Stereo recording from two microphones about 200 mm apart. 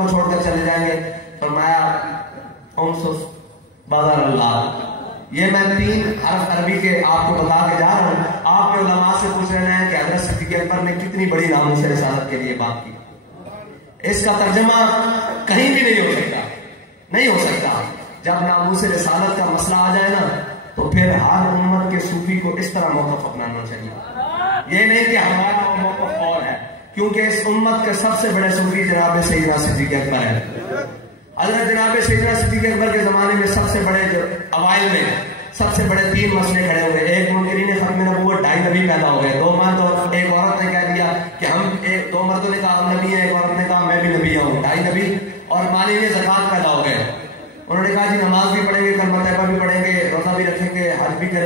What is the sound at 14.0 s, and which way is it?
A man's voice, 40° left (ahead or behind).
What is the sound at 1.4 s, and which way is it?
A man's voice, 40° left (ahead or behind).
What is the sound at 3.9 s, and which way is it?
A man's voice, 40° left (ahead or behind).